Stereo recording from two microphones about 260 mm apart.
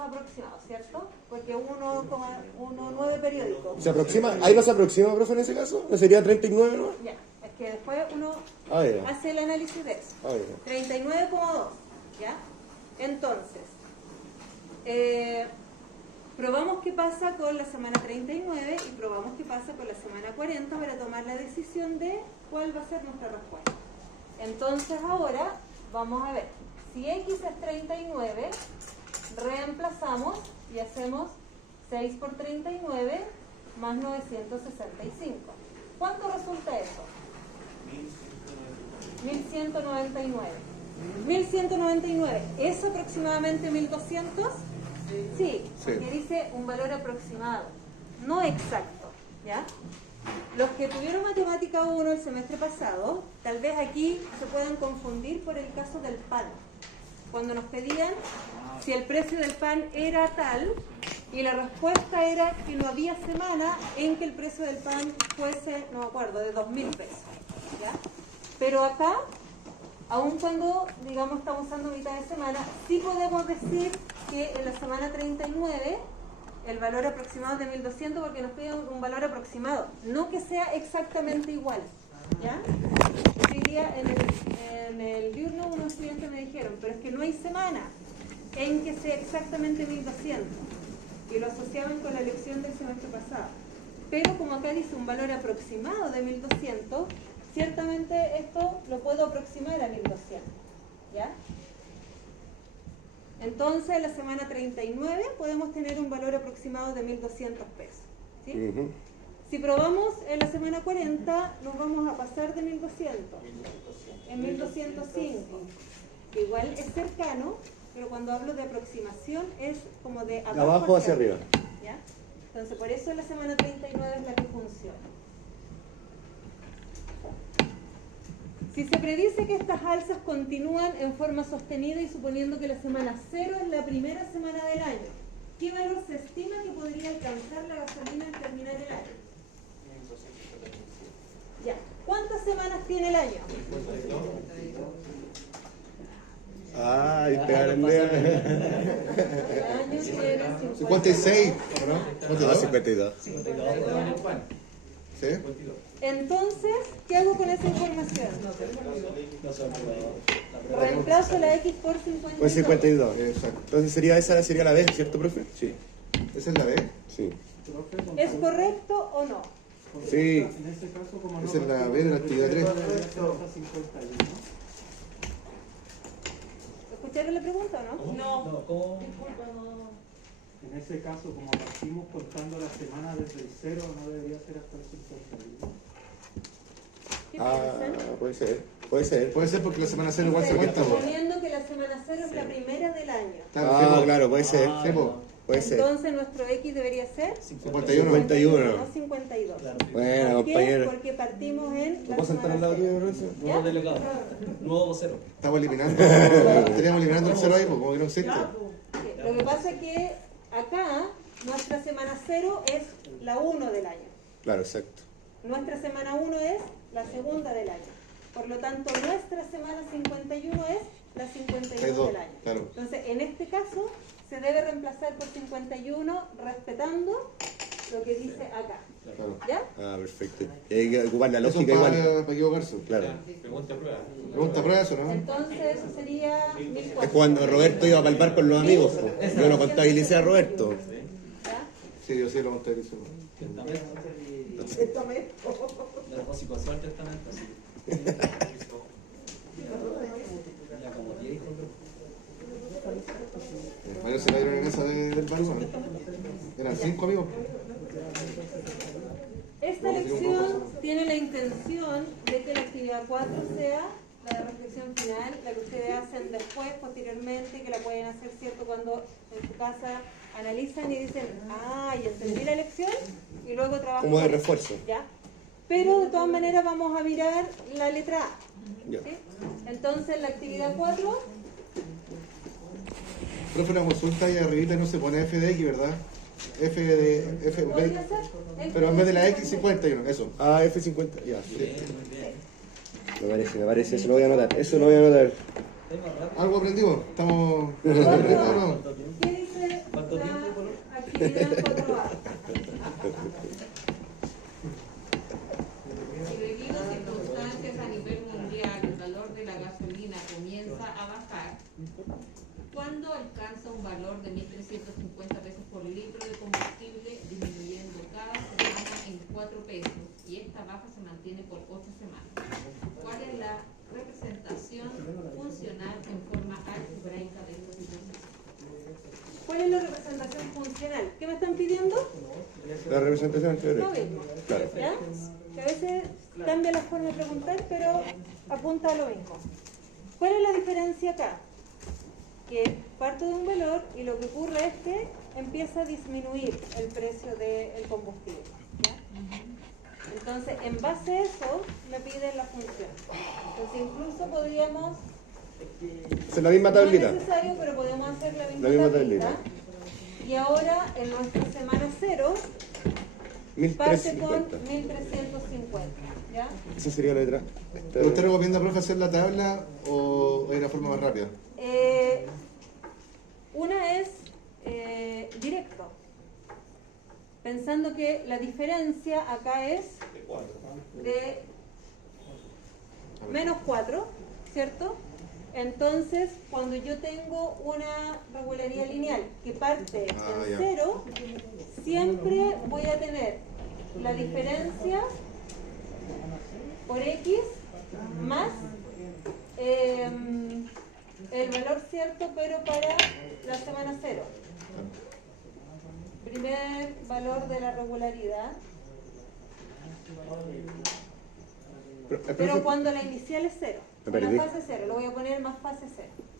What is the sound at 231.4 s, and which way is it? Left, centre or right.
A man's voice, left.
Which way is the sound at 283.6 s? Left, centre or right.
Left.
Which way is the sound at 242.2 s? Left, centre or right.
Left.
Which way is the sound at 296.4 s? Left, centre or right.
Centre.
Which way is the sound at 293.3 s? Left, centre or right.
Left.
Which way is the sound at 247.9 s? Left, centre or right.
Left.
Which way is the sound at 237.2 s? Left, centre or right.
Left.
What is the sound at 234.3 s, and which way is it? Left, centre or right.
A man's voice, left.